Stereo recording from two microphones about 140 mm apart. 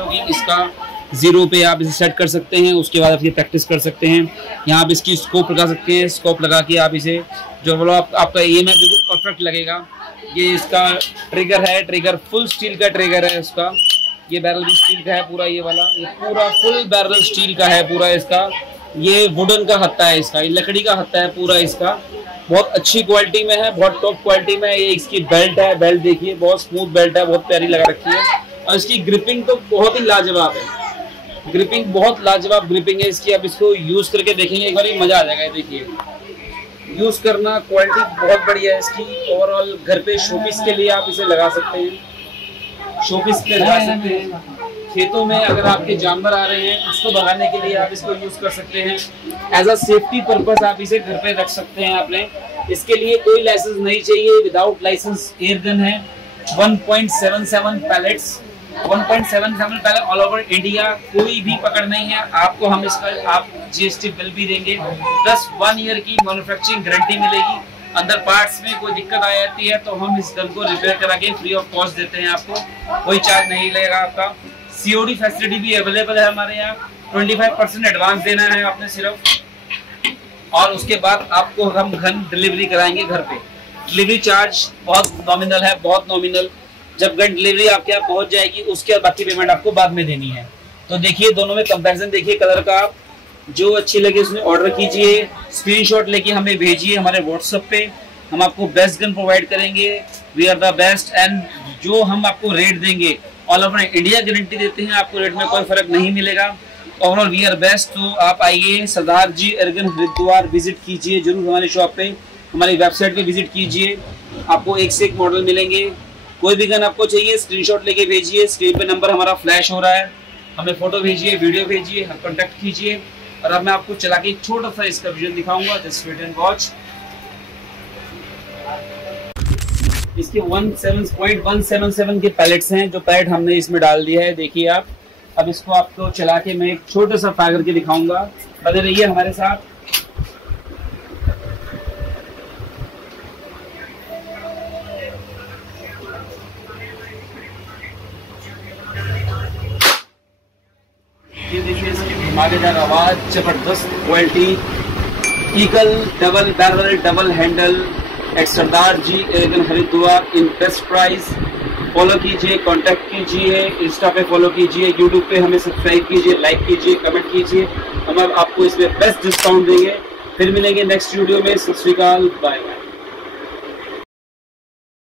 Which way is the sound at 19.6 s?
40° right (ahead or behind).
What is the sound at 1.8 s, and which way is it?
A man's voice, 45° right (ahead or behind).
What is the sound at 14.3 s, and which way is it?
A man's voice, 15° right (ahead or behind).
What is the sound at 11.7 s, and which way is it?
A man's voice, 15° right (ahead or behind).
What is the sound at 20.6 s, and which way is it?
A man's voice, 10° right (ahead or behind).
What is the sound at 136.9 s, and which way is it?
A man's voice, 30° right (ahead or behind).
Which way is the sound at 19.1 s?
55° right (ahead or behind).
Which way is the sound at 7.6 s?
15° right (ahead or behind).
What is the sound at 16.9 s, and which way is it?
A man's voice, 5° right (ahead or behind).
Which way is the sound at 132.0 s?
15° right (ahead or behind).